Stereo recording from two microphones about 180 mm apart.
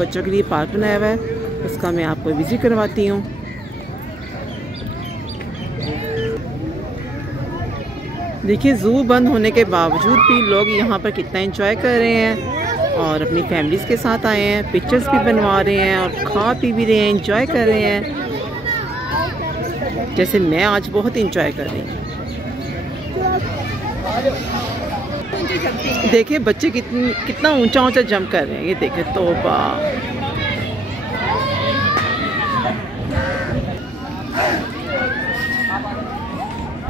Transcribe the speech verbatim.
बच्चों के लिए पार्क बनाया हुआ है, उसका मैं आपको विजिट करवाती हूँ। देखिए ज़ू बंद होने के बावजूद भी लोग यहाँ पर कितना एंजॉय कर रहे हैं और अपनी फैमिलीज़ के साथ आए हैं, पिक्चर्स भी बनवा रहे हैं और खा पी भी रहे हैं, एंजॉय कर रहे हैं, जैसे मैं आज बहुत एंजॉय कर रही हूँ। देखिए बच्चे कितनी कितना ऊंचा ऊंचा जंप कर रहे हैं, ये देखिए तोबा।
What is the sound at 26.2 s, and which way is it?
Speech, 5° right (ahead or behind).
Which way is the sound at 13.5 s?
Centre (ahead or behind).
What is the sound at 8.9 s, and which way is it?
Speech, centre (ahead or behind).